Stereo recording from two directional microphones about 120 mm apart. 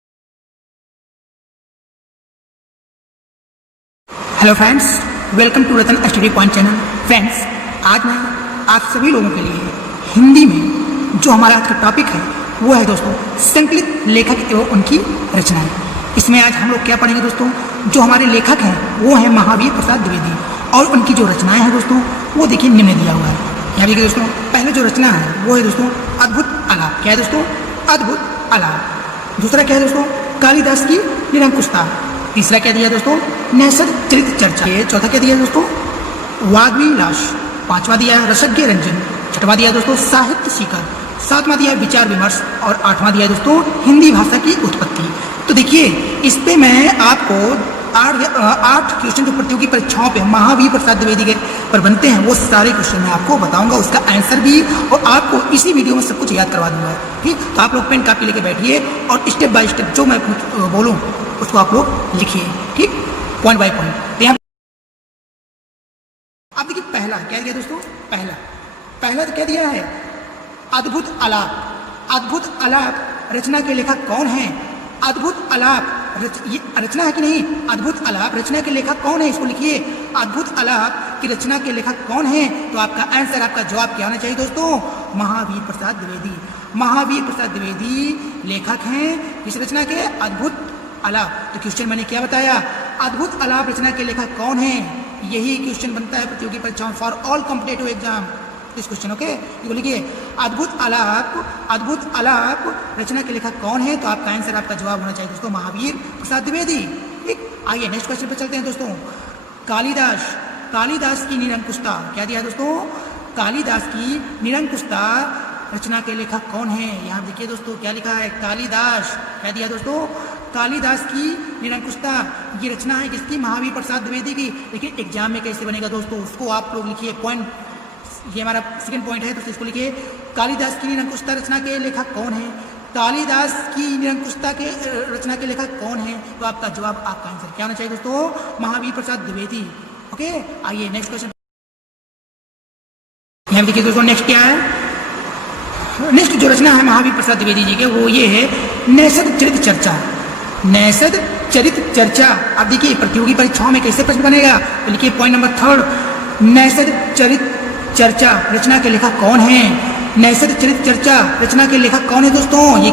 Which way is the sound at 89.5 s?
50° left (ahead or behind).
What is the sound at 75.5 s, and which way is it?
A man's voice, 50° left (ahead or behind).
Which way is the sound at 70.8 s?
50° left (ahead or behind).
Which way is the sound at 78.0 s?
50° left (ahead or behind).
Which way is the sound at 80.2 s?
45° left (ahead or behind).